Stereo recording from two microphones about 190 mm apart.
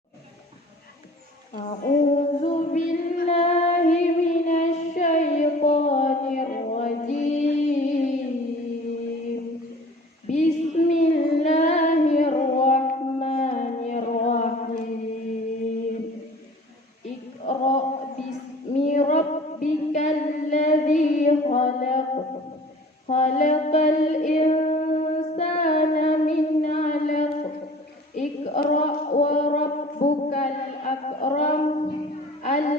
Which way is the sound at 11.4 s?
35° left (ahead or behind).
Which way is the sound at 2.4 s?
35° left (ahead or behind).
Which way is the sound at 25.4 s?
35° left (ahead or behind).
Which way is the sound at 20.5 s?
35° left (ahead or behind).